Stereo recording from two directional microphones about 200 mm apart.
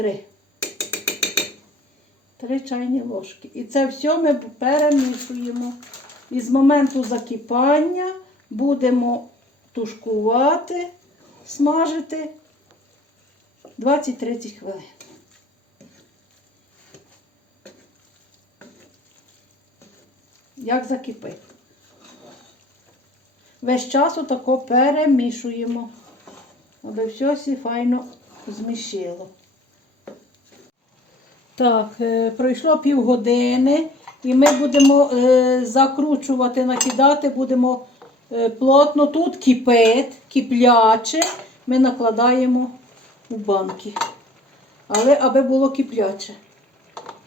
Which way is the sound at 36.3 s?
25° left (ahead or behind).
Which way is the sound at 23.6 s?
35° left (ahead or behind).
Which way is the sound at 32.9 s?
30° left (ahead or behind).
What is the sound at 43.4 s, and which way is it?
Dishes, 30° left (ahead or behind).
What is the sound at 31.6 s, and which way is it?
Speech, 60° left (ahead or behind).